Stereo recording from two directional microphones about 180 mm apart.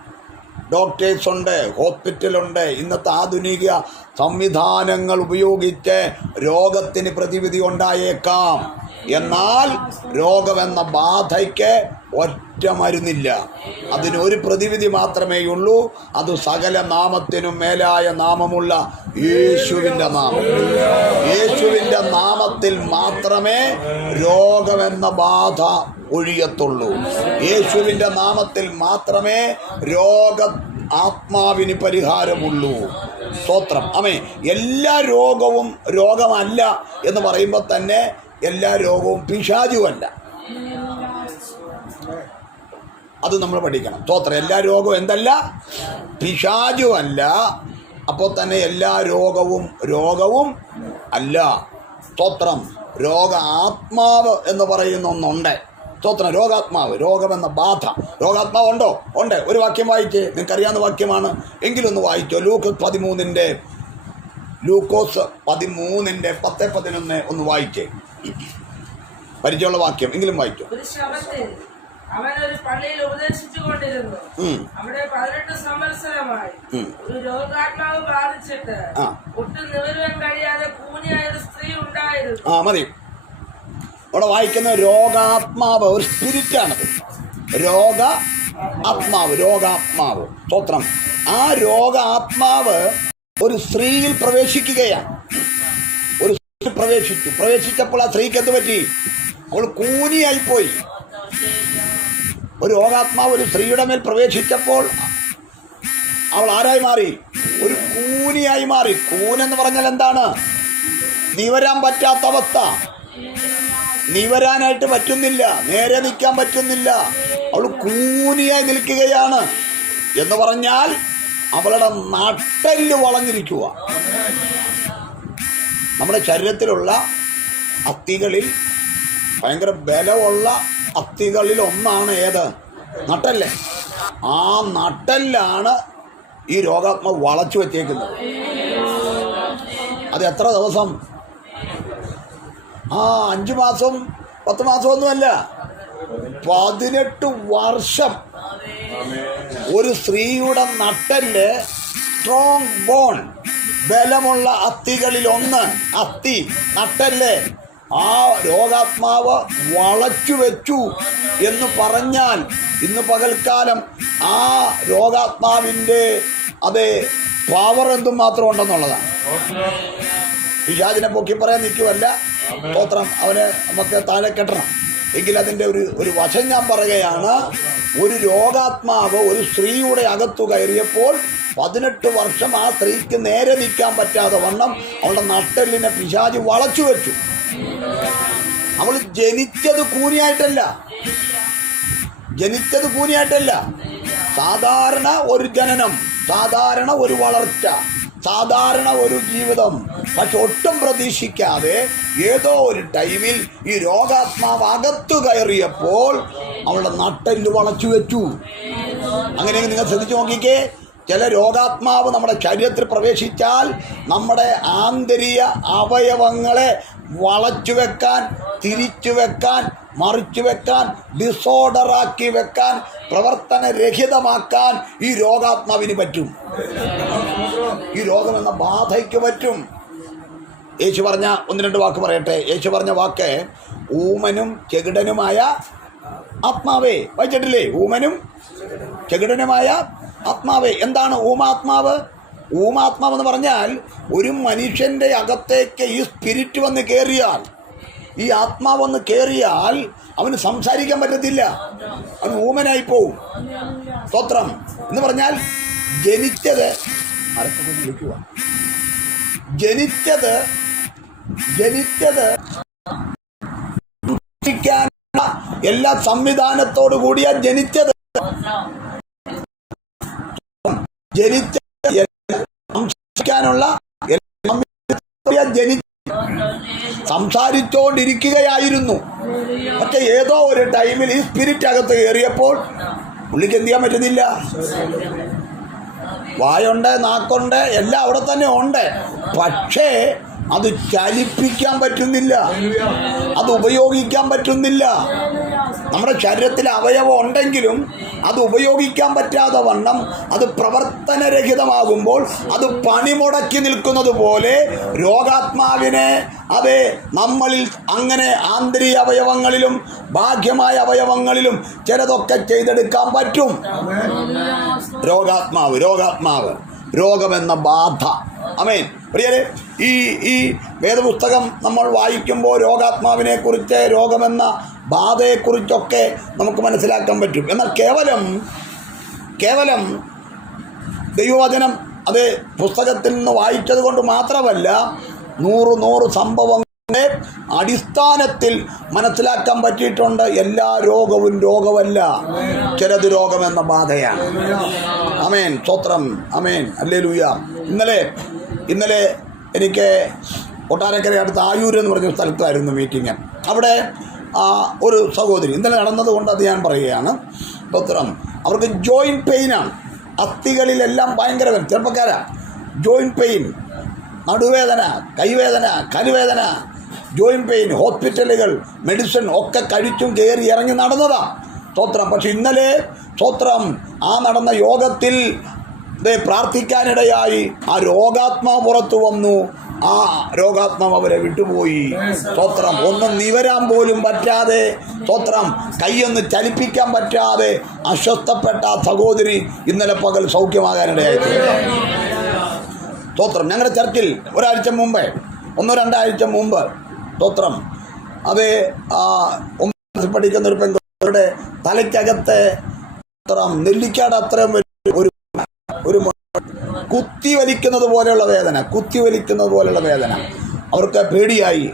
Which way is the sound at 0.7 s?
40° right (ahead or behind).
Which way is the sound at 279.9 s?
45° right (ahead or behind).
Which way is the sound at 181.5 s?
45° right (ahead or behind).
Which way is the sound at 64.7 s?
40° right (ahead or behind).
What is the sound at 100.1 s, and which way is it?
Speech, 45° right (ahead or behind).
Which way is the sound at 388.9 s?
40° right (ahead or behind).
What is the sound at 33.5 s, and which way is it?
A man's voice, 40° right (ahead or behind).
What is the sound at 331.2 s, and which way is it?
A man's voice, 40° right (ahead or behind).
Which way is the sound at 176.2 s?
45° right (ahead or behind).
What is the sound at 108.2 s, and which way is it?
Speech, 45° right (ahead or behind).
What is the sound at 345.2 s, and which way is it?
A man's voice, 40° right (ahead or behind).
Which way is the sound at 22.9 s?
45° right (ahead or behind).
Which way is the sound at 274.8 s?
40° right (ahead or behind).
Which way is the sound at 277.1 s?
35° right (ahead or behind).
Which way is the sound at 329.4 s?
45° right (ahead or behind).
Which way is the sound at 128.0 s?
45° right (ahead or behind).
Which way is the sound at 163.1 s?
45° right (ahead or behind).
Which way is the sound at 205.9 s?
40° right (ahead or behind).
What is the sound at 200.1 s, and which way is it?
Speech, 40° right (ahead or behind).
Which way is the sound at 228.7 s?
50° right (ahead or behind).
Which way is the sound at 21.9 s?
45° right (ahead or behind).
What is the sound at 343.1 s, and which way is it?
Speech, 40° right (ahead or behind).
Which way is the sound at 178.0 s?
40° right (ahead or behind).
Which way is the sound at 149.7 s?
40° right (ahead or behind).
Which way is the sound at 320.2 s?
45° right (ahead or behind).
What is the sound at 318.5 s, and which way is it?
A man's voice, 40° right (ahead or behind).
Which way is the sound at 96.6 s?
40° right (ahead or behind).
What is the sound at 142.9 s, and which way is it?
Speech, 40° right (ahead or behind).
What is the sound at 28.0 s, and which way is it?
A man's voice, 45° right (ahead or behind).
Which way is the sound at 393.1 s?
40° right (ahead or behind).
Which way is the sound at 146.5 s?
45° right (ahead or behind).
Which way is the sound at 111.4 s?
40° right (ahead or behind).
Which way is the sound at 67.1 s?
40° right (ahead or behind).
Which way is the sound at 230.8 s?
40° right (ahead or behind).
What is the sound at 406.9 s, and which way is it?
A man's voice, 40° right (ahead or behind).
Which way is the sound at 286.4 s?
40° right (ahead or behind).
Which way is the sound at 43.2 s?
40° right (ahead or behind).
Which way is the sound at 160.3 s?
40° right (ahead or behind).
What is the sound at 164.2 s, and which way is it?
Music, 40° right (ahead or behind).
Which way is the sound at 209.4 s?
40° right (ahead or behind).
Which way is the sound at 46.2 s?
35° right (ahead or behind).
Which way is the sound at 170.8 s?
45° right (ahead or behind).